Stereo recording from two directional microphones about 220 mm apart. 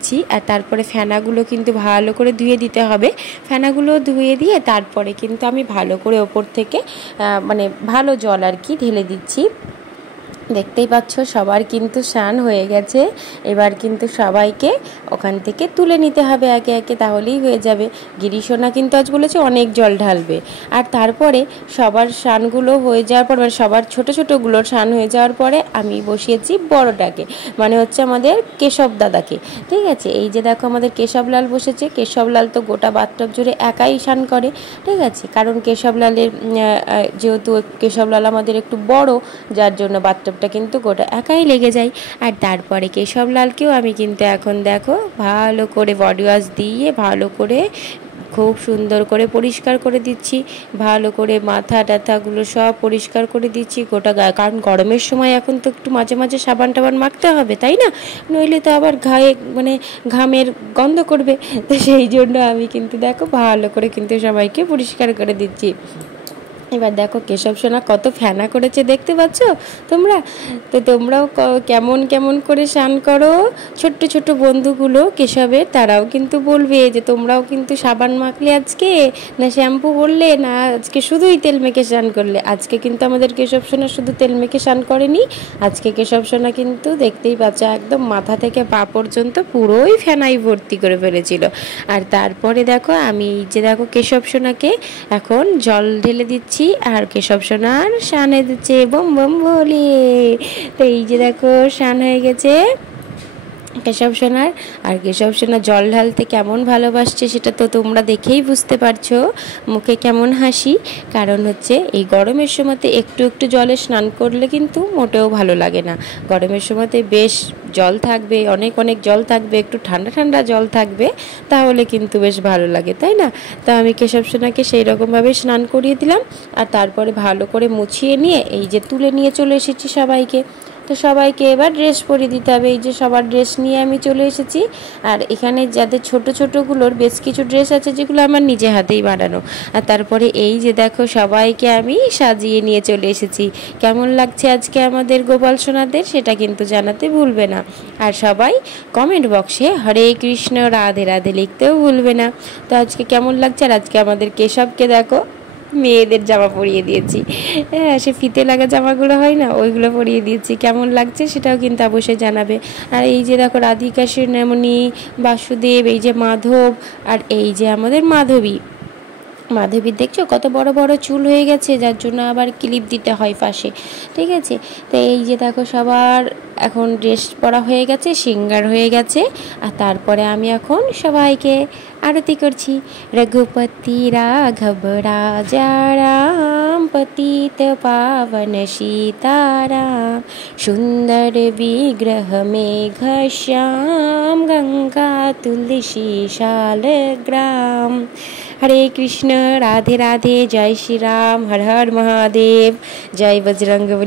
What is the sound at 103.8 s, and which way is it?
A woman's voice, 35° right (ahead or behind).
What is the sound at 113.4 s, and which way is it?
Speech, 30° right (ahead or behind).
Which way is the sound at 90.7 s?
40° right (ahead or behind).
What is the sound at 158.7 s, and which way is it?
Speech, 35° right (ahead or behind).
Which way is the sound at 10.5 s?
25° right (ahead or behind).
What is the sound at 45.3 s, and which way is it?
Speech, 35° right (ahead or behind).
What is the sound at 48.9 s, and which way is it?
Speech, 35° right (ahead or behind).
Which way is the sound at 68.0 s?
35° right (ahead or behind).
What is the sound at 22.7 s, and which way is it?
Speech, 30° right (ahead or behind).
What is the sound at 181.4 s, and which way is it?
Mantra, 35° right (ahead or behind).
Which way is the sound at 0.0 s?
40° right (ahead or behind).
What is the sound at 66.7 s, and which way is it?
Speech, 30° right (ahead or behind).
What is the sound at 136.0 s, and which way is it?
Speech, 25° right (ahead or behind).